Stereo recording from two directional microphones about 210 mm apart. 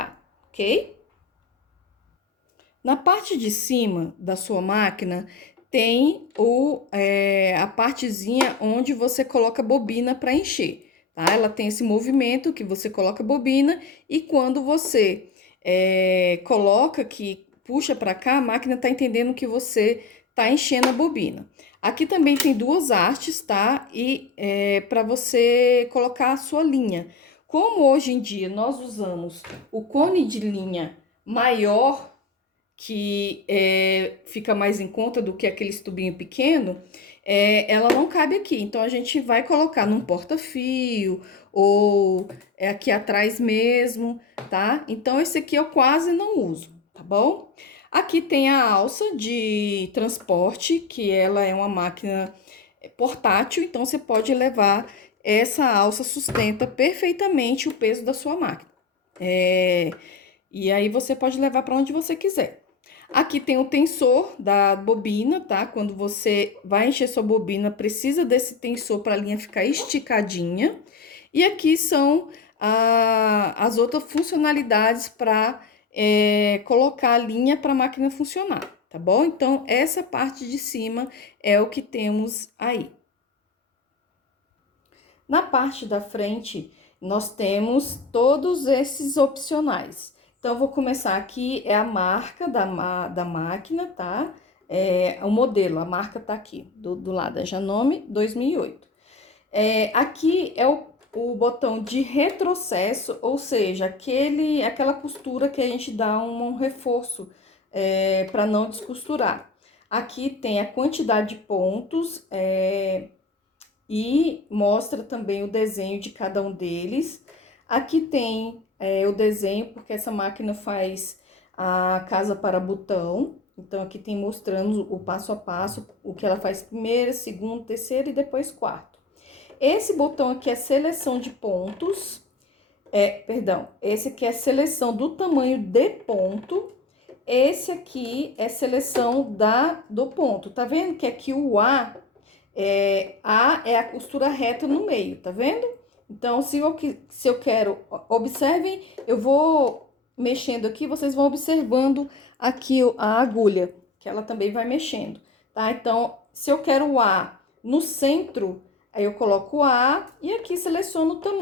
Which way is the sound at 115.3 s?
30° left (ahead or behind).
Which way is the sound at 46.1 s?
45° left (ahead or behind).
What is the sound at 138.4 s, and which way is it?
Speech, 25° left (ahead or behind).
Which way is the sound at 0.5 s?
35° left (ahead or behind).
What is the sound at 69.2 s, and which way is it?
Speech, 50° left (ahead or behind).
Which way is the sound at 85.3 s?
30° left (ahead or behind).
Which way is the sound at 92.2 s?
30° left (ahead or behind).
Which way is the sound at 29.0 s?
35° left (ahead or behind).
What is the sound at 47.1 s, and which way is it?
Speech, 45° left (ahead or behind).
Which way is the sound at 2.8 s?
45° left (ahead or behind).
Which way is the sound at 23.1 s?
45° left (ahead or behind).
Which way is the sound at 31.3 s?
35° left (ahead or behind).